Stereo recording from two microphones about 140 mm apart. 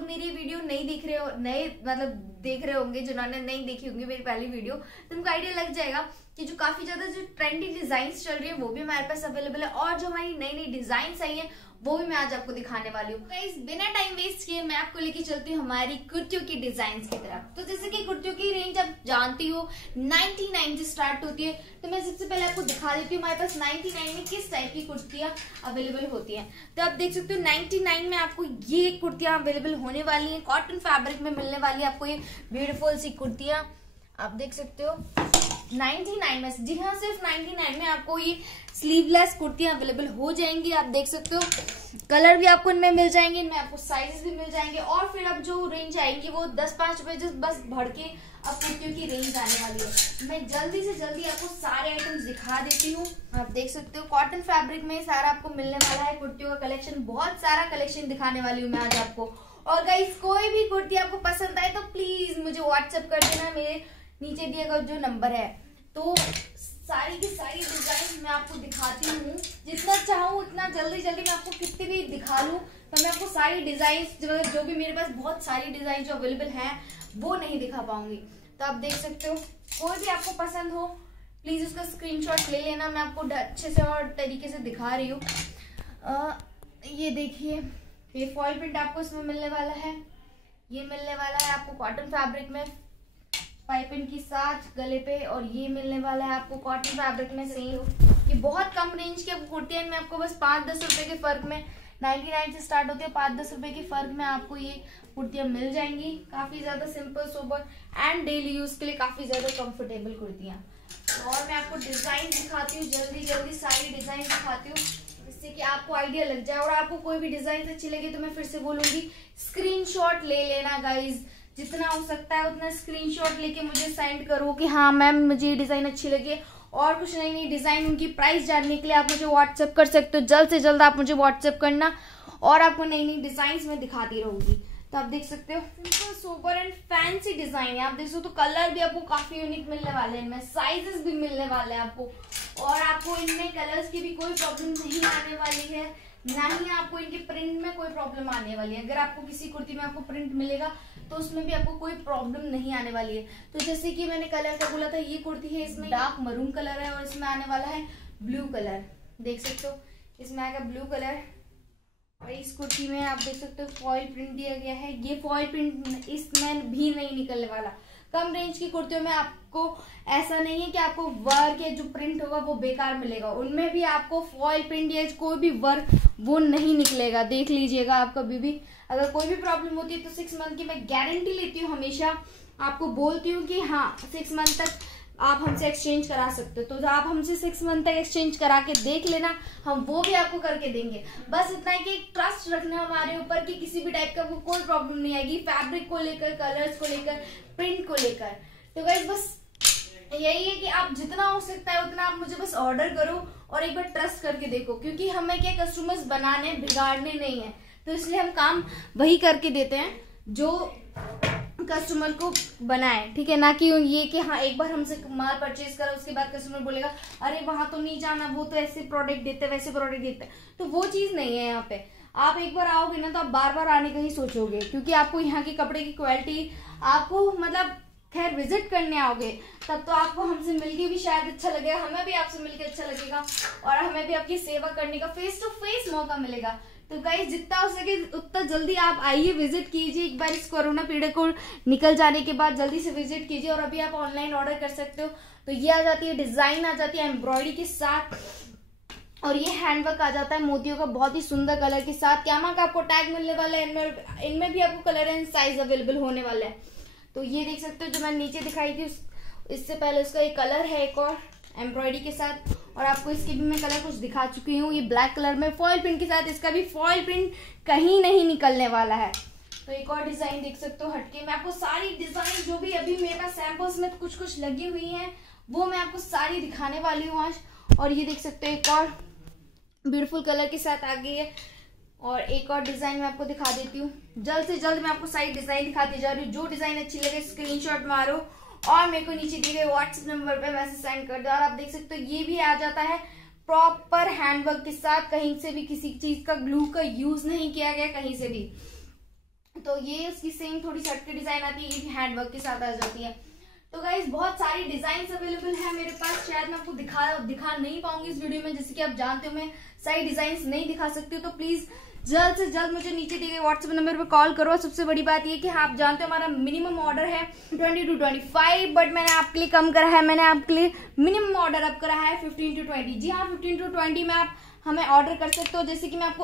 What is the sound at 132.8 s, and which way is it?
A woman's voice, 20° left (ahead or behind).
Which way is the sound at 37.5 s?
35° right (ahead or behind).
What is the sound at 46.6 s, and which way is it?
A woman's voice, 30° right (ahead or behind).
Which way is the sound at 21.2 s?
5° right (ahead or behind).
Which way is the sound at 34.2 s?
5° right (ahead or behind).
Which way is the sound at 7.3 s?
Centre (ahead or behind).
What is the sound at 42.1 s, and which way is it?
A woman's voice, 90° right.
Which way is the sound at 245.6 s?
20° left (ahead or behind).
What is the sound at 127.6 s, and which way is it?
A woman's voice, 30° left (ahead or behind).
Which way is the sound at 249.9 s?
10° left (ahead or behind).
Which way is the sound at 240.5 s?
10° left (ahead or behind).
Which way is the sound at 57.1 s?
20° right (ahead or behind).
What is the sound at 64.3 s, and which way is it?
A woman's voice, 20° right (ahead or behind).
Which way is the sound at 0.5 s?
Centre (ahead or behind).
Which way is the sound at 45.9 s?
40° right (ahead or behind).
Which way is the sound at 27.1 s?
Centre (ahead or behind).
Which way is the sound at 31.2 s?
15° left (ahead or behind).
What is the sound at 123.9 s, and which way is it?
A woman's voice, 15° left (ahead or behind).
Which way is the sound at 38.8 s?
50° right (ahead or behind).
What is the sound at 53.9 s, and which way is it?
A woman's voice, 20° right (ahead or behind).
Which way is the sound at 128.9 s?
10° left (ahead or behind).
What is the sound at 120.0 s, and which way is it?
A woman's voice, 10° left (ahead or behind).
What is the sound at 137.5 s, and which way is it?
A woman's voice, 15° left (ahead or behind).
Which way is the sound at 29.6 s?
10° left (ahead or behind).